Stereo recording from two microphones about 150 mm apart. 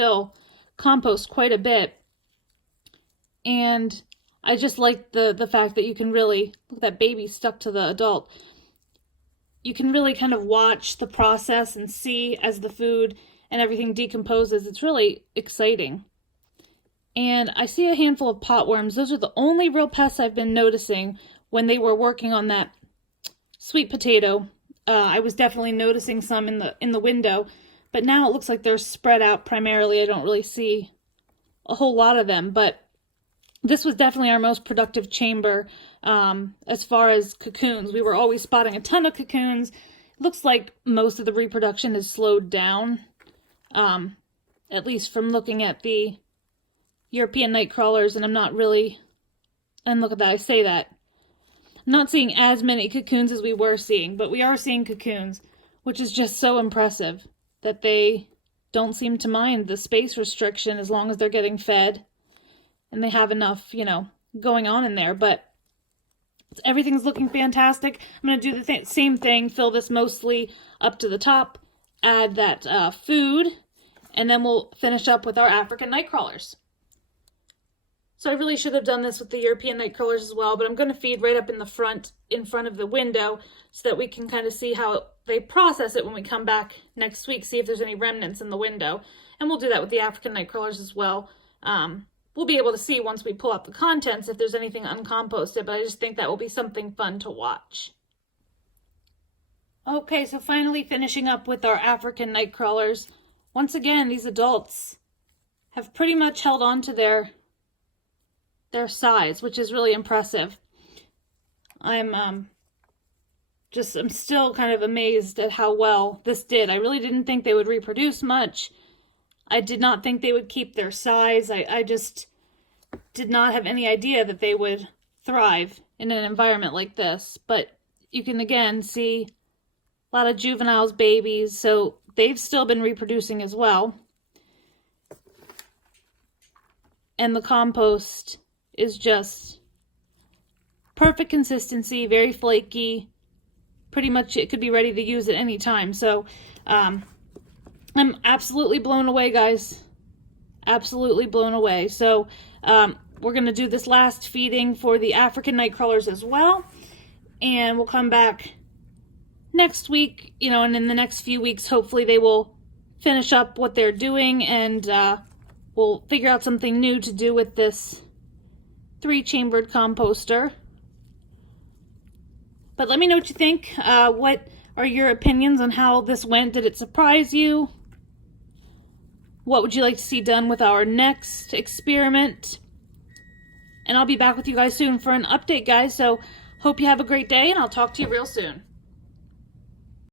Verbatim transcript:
fill compost quite a bit. And I just like the, the fact that you can really, look at that baby stuck to the adult. You can really kind of watch the process and see as the food and everything decomposes. It's really exciting. And I see a handful of potworms. Those are the only real pests I've been noticing when they were working on that sweet potato. Uh, I was definitely noticing some in the in the window, but now it looks like they're spread out primarily. I don't really see a whole lot of them, but this was definitely our most productive chamber um, as far as cocoons. We were always spotting a ton of cocoons. It looks like most of the reproduction is slowed down, um, at least from looking at the European night crawlers, and I'm not really, and look at that, I say that. I'm not seeing as many cocoons as we were seeing, but we are seeing cocoons, which is just so impressive that they don't seem to mind the space restriction as long as they're getting fed and they have enough, you know, going on in there. But everything's looking fantastic. I'm going to do the th- same thing, fill this mostly up to the top, add that uh, food, and then we'll finish up with our African night crawlers. So I really should have done this with the European night crawlers as well, but I'm going to feed right up in the front, in front of the window, so that we can kind of see how they process it when we come back next week, see if there's any remnants in the window. And we'll do that with the African night crawlers as well. Um, we'll be able to see once we pull out the contents if there's anything uncomposted, but I just think that will be something fun to watch. Okay, so finally finishing up with our African night crawlers. Once again, these adults have pretty much held on to their their size, which is really impressive. I'm um, just, I'm still kind of amazed at how well this did. I really didn't think they would reproduce much. I did not think they would keep their size. I, I just did not have any idea that they would thrive in an environment like this. But you can again see a lot of juveniles, babies, so they've still been reproducing as well. And the compost is just perfect consistency, very flaky. Pretty much it could be ready to use at any time. So um, I'm absolutely blown away, guys. Absolutely blown away. So um, we're going to do this last feeding for the African night crawlers as well. And we'll come back next week, you know, and in the next few weeks, hopefully they will finish up what they're doing, and uh, we'll figure out something new to do with this three-chambered composter. But let me know what you think. Uh, what are your opinions on how this went? Did it surprise you? What would you like to see done with our next experiment? And I'll be back with you guys soon for an update, guys. So hope you have a great day, and I'll talk to you real soon.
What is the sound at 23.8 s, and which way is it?
A woman's voice, 35° right (ahead or behind).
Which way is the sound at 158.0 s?
50° right (ahead or behind).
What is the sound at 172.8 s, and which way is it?
A woman's voice, 45° right (ahead or behind).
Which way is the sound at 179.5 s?
40° right (ahead or behind).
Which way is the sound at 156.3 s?
55° right (ahead or behind).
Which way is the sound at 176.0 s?
45° right (ahead or behind).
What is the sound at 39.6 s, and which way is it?
A woman's voice, 55° right (ahead or behind).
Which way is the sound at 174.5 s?
55° right (ahead or behind).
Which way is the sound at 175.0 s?
55° right (ahead or behind).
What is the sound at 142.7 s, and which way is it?
Speech, 40° right (ahead or behind).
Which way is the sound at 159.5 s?
35° right (ahead or behind).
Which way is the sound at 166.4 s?
40° right (ahead or behind).